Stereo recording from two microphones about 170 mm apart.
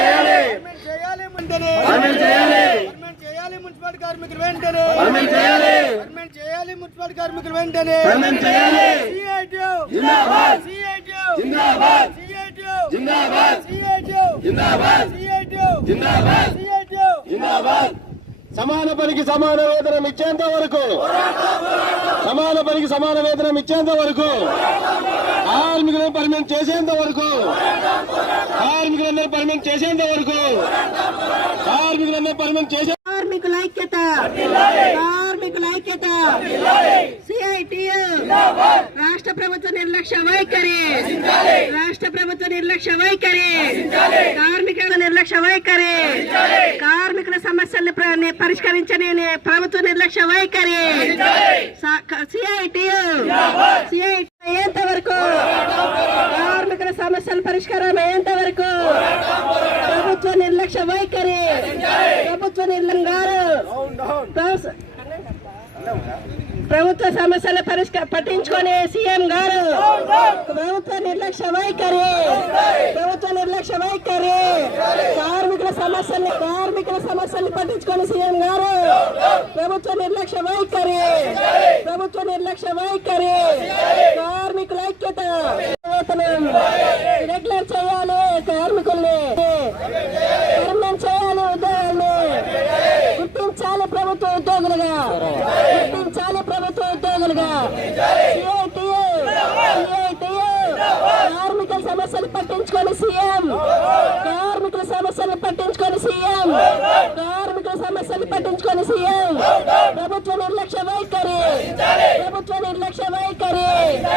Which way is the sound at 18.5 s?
25° right (ahead or behind).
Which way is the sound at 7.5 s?
20° left (ahead or behind).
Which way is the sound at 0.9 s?
25° left (ahead or behind).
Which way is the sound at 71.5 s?
15° right (ahead or behind).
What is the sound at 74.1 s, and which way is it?
Speech, 15° right (ahead or behind).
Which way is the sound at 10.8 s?
5° right (ahead or behind).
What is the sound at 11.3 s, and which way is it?
Battle cry, 50° right (ahead or behind).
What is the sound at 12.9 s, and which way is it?
Battle cry, 55° right (ahead or behind).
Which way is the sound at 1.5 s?
40° left (ahead or behind).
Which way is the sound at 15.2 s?
40° right (ahead or behind).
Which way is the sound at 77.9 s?
15° right (ahead or behind).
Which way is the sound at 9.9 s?
30° right (ahead or behind).